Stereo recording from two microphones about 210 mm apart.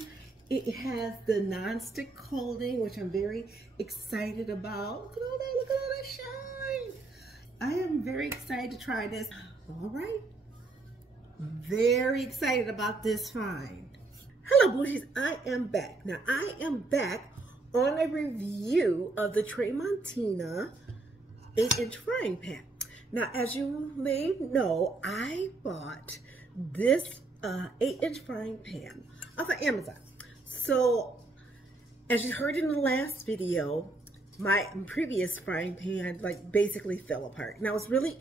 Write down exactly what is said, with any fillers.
It has the non-stick coating, which I'm very excited about. Look at all that, look at all that shine. I am very excited to try this. All right. Very excited about this find. Hello, Bougies, I am back. Now, I am back on a review of the Tremontina eight inch frying pan. Now, as you may know, I bought this uh, eight inch frying pan off of Amazon. So, as you heard in the last video, my previous frying pan like basically fell apart. Now, it's really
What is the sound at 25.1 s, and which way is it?
Speech, 65° left (ahead or behind).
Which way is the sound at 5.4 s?
45° left (ahead or behind).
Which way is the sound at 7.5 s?
50° left (ahead or behind).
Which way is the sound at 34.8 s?
65° left (ahead or behind).